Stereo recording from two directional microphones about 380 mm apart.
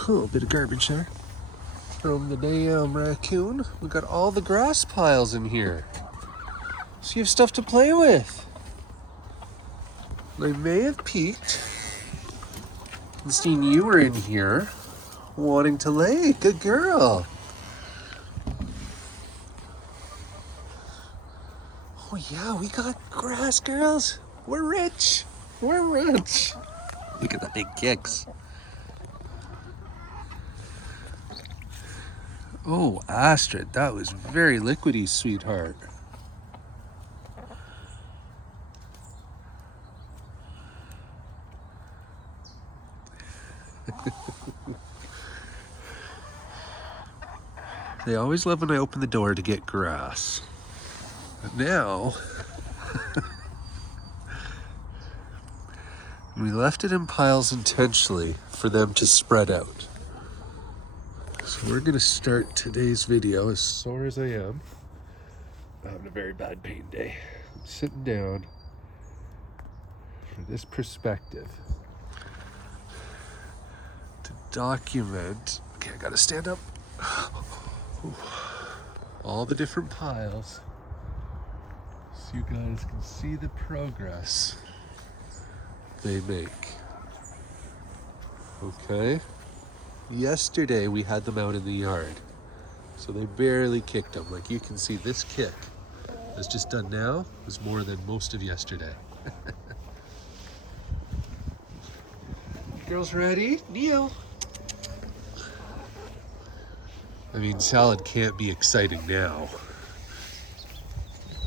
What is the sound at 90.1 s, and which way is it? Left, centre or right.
Speech, centre.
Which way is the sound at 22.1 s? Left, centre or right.
Centre.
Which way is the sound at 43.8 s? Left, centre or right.
Centre.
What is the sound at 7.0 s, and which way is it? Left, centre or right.
Speech, centre.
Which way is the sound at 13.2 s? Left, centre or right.
Centre.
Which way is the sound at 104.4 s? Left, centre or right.
Centre.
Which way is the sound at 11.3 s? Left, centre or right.
Right.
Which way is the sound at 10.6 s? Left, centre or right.
Centre.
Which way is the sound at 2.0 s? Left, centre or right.
Centre.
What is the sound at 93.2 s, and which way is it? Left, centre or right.
Speech, centre.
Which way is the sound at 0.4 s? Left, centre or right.
Centre.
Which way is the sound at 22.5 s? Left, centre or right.
Centre.